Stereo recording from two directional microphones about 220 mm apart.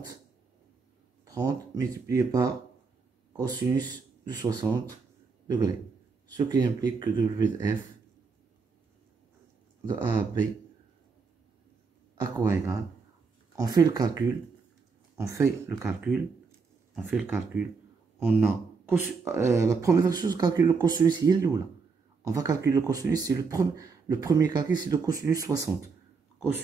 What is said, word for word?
trente multiplié par cosinus de soixante degrés, ce qui implique que W de F de A à B à quoi égal. On fait le calcul, on fait le calcul, on fait le calcul, on a euh, la première chose, calcule le cosinus, il est là. On va calculer le cosinus, c'est le premier, le premier calcul, c'est le cosinus soixante.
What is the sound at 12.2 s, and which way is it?
Speech, 10° right (ahead or behind).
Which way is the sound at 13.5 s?
15° right (ahead or behind).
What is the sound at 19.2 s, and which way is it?
Speech, 10° right (ahead or behind).